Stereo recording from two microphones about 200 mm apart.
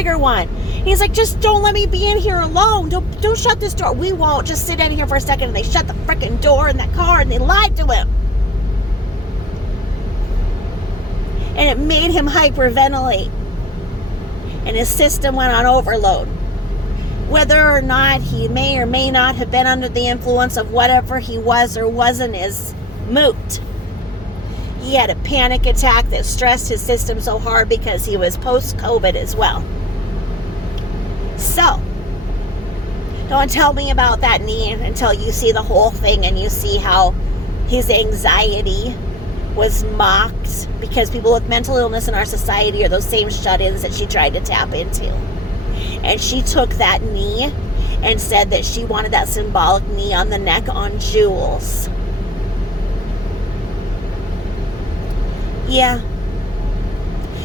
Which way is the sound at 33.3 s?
15° left (ahead or behind).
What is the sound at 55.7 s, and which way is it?
A woman's voice, 15° left (ahead or behind).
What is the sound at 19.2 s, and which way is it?
Speech, 15° left (ahead or behind).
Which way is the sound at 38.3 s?
15° left (ahead or behind).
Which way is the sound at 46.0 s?
15° left (ahead or behind).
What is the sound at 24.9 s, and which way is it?
Speech, 15° left (ahead or behind).